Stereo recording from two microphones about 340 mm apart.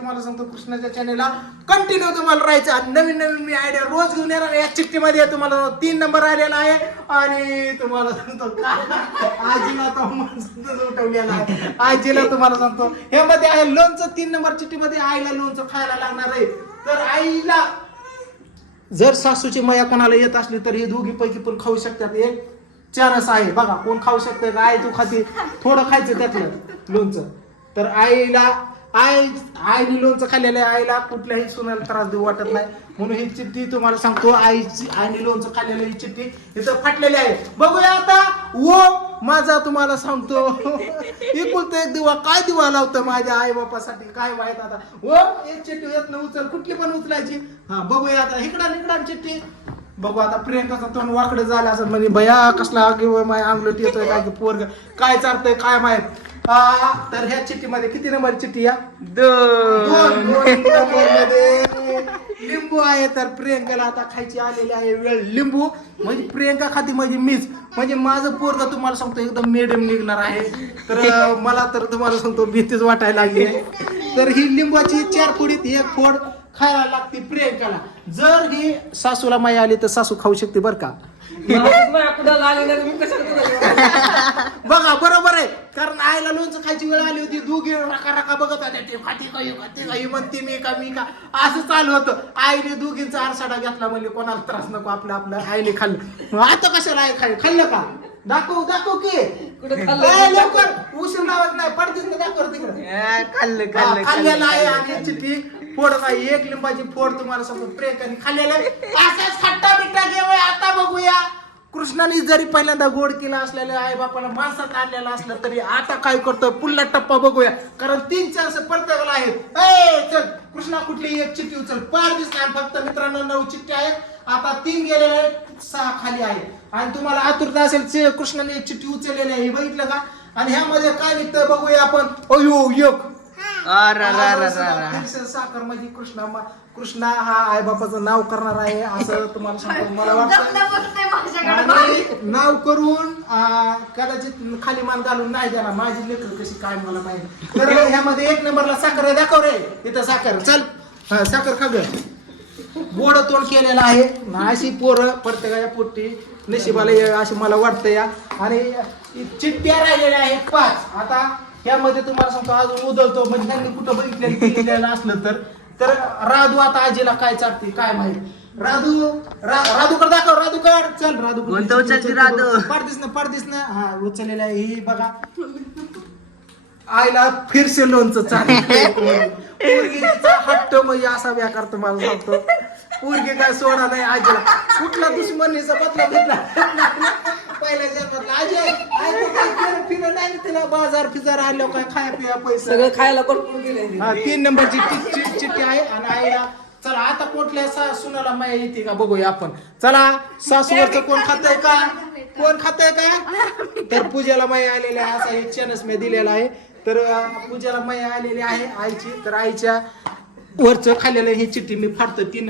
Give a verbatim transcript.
तुम्हाला सांगतो कृष्णाच्या चॅनलला कंटिन्यू तुम्हाला राहायचं आणि नवीन नवीन मी आयडिया रोज घेऊन येणार. या चिठ्ठीमध्ये तुम्हाला तीन नंबर आलेला आहे आणि तुम्हाला सांगतो आजीला तर उठवलेला आहे. आजीला तुम्हाला सांगतो हे मध्ये आहे लोणचं. तीन नंबर चिठ्ठीमध्ये आईला लोणचं खायला लागणार आहे. तर आईला जर सासूची मया कोणाला येत असली तर हे दोघी पैकी पण खाऊ शकतात. एक चारच आहे बघा कोण खाऊ शकते का? आई तू खाती थोडं खायचं त्यातलं लोणचं. तर आईला आई आईने लोणचं खाल्लेलं आहे. आईला कुठल्याही सुनाला त्रास देऊ वाटत नाही म्हणून ही चिठ्ठी तुम्हाला सांगतो. आईची आईने लोणचं खाल्लेलं ही चिठ्ठी इथं फाटलेली आहे. बघूया आता वो माझा तुम्हाला सांगतो एकुलता एक दिवा काय दिवा लावतं माझ्या आई बापासाठी काय माहित. आता वो एक चिठ्ठी येत न उचल कुठली पण उचलायची. हा बघूया आता इकडा इकडा चिठ्ठी बघू. आता प्रियंकाचं तोंड वाकडं झालं असं म्हणजे भया कसला माझ्या अंगलट येतोय काय पोरग काय चालतंय काय माहित. तर ह्या चिठ्ठीमध्ये किती नंबर चिठ्ठी या दोन मध्ये लिंबू आहे. तर प्रियंकाला आता खायची आलेली आहे वेळ लिंबू म्हणजे प्रियंका खाती म्हणजे मीच म्हणजे माझं पोरग तुम्हाला सांगतो एकदम मिडियम निघणार आहे. तर मला तर तुम्हाला सांगतो भीतीच वाटायला लागली आहे. तर ही लिंबाची चार फोडीत एक फोड खायला लागते प्रियंकाला. जर ही सासूला माई आली तर सासू खाऊ शकते बर का. बघा बरोबर आहे कारण आईला लोणचं खायची वेळ आली होती. दोघी राका राका बघत होत्या ते खाती काही खाती काही म्हणते मी का मी का असं चालू होतं. आईने दोघींचा आरसाडा घेतला म्हणजे कोणाला त्रास नको आपलं आपलं आईने खाल्लं. आता कशाला आई खाल्लं खाल्लं का दाखव दाखव की लवकर उशीर लावत नाही पडतीच ना दाखव तिकडे खाल्लं खाल्लं खाल्लेलं आहे. आणि चिठ्ठी फोड नाही एक लिंबाची फोड तुम्हाला सांगतो प्रियंकाने खाल्लेलं आहे. असाच खट्टा बिट्टा घेऊया. आता बघूया कृष्णाने जरी पहिल्यांदा गोड केला असलेलं आई बापाला माणसात आणलेला असलं तरी आता काय करतोय पुढला टप्पा बघूया कारण तीन चार प्रत्येकाला आहेत. चल कृष्णा कुठली एक चिठ्ठी उचल पाच दिसणार फक्त मित्रांनो नऊ चिठ्ठी आहेत. आता तीन गेलेले आहेत सहा खाली आहे आणि तुम्हाला आतुरता असेल कृष्णाने एक चिठ्ठी उचललेली आहे बघितलं का. आणि ह्यामध्ये काय निघतं बघूया आपण. अयो एक साखर म्हणजे कृष्णा कृष्णा हा आई बापाचं नाव करणार आहे असं तुम्हाला सांगतो मला वाटतं. नाव करून कदाचित खाली मान घालून नाही देणार माझी लेकर कशी काय मला माहिती. तर ह्यामध्ये एक नंबरला साखर आहे दाखव रे इथं साखर चल हा साखर खा ग. गोड तोंड केलेलं आहे. अशी पोरं प्रत्येकाच्या पोटी नशिबाला अशी मला वाटतं या. आणि चिठ्ठ्या राहिलेल्या आहेत पाच. आता यामध्ये तुम्हाला सांगतो अजून उदळतो म्हणजे त्यांनी कुठं बघितलेलं असलं तर तर राधू आता आजीला काय चालते काय माहिती. राधू राधूकर दाखव राधूकर चल राधू पाडतीस ना पाडतीस ना हा उचललेला आहे. ही बघा आईला फिरसे लोणचं चालेल पोरगीचा हट्ट म्हणजे असा व्याकार तुम्हाला सांगतो. पोरगी काय सोडा नाही आजीला कुठला दुश्मनीचा बदला घेतला पहिल्या जन्मातला. आजी आई फिरं नाही तिला बाजार फिजार आलो काय खाया पिया पैसे सगळं खायला भरपूर गेले. हा तीन नंबरची चिठ्ठी आहे. आणि आईला चला आता कुठल्या सुनाला माया येते का बघूया आपण. चला सासूवरचं कोण खातंय का कोण खातंय का तर पूजाला माया आलेली आहे असा एक चॅनस मी दिलेला आहे. तर पूजाला माया आलेली आहे आईची. तर आईच्या वरचं खाल्लेलं ही चिठ्ठी मी फाडतो तीन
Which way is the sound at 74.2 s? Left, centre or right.
Left.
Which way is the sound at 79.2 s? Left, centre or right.
Centre.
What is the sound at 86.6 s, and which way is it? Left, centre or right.
A man's voice, left.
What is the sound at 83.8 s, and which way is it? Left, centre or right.
A man's voice, centre.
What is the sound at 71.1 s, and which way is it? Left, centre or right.
A man's voice, centre.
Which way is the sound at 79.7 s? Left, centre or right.
Centre.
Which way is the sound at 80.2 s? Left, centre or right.
Centre.